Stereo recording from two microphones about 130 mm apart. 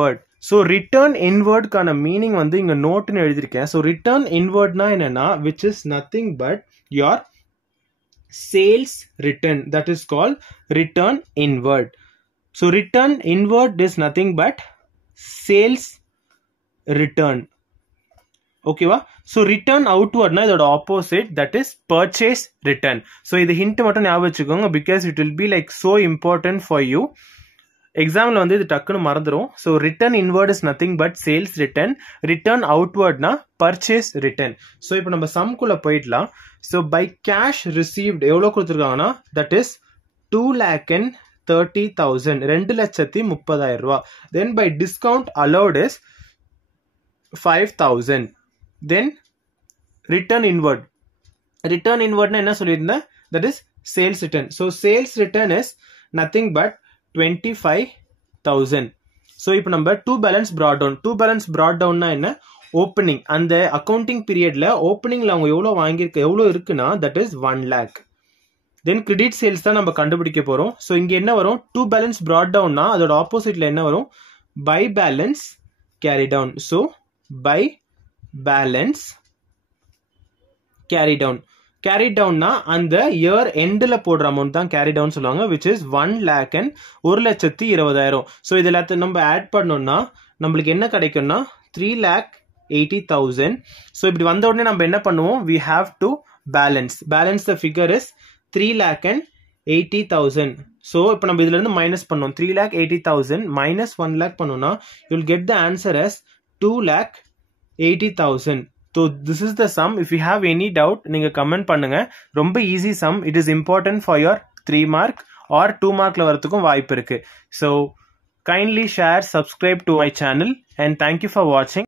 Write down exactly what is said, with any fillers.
So return inward கான meaning வந்து இங்க நோட்னு எழுதிருக்கேன். So return inward na என்னன்னா which is nothing but your sales return, that is called return inward. So return inward is nothing but sales return. Okay va? So return outward na idoda opposite, that is purchase return. So idu hint mattum ஞாபகம் வெச்சுக்கோங்க because it will be like so important for you. Example வந்து இது டக்குன்னு மறந்துரும். So return inward is nothing but sales return. Return outward na purchase return. So இப்போ நம்ம sum குள்ள போய்டலாம். So by cash received எவ்வளவு கொடுத்திருக்காங்கன்னா that is two lakh thirty thousand, ரெண்டு லட்சத்தி முப்பதாயிரம் ரூபாய். Then by discount allowed is five thousand. Then return inward. Return inward na என்ன சொல்லிருந்தேன், that is sales return. So sales return is nothing but twenty-five thousand. So இப்போ நம்ம two balance brought down. two balance brought down na என்ன, opening அந்த accounting periodல openingல அவங்க எவ்வளவு வாங்கியிருக்க எவ்வளவு இருக்குன்னா that is one lakh. Then credit sales தான் நம்ம கண்டுபிடிக்க போறோம். So இங்க என்ன வரும், two balance brought down னா அதோட ஆப்போசிட்ல என்ன வரும், buy balance carry down. So buy balance carry down. Carry down na அந்த year endல போடுற amount தான் carry down சொல்லுவாங்க, which is one lakh and ஒரு லட்சத்தி இருபதாயிரம். So இது எல்லாத்தையும் நம்ம ஆட் பண்ணோம்னா நம்மளுக்கு என்ன கிடைக்கும்னா three lakh eighty thousand. So இப்படி வந்த உடனே நம்ம என்ன பண்ணுவோம், we have to balance. Balance the figure is three lakh and eighty thousand. So இப்போ நம்ம இதுல இருந்து மைனஸ் பண்ணோம், three lakh eighty thousand minus one lakh பண்ணோம்னா you will get the answer as two lakh eighty thousand. So this is the sum. If you have any doubt நீங்க comment பண்ணுங்க. ரொம்ப easy sum. It is important for your three mark or two markல வரதுக்கும் வாய்ப்பு இருக்கு. So kindly share, subscribe to my channel and thank you for watching.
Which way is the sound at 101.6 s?
40° right (ahead or behind).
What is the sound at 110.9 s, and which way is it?
Speech, 15° left (ahead or behind).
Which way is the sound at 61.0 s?
25° right (ahead or behind).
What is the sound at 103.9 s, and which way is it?
Speech, 40° right (ahead or behind).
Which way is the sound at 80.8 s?
40° right (ahead or behind).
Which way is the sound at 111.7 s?
Centre (ahead or behind).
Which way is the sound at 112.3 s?
20° right (ahead or behind).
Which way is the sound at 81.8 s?
45° right (ahead or behind).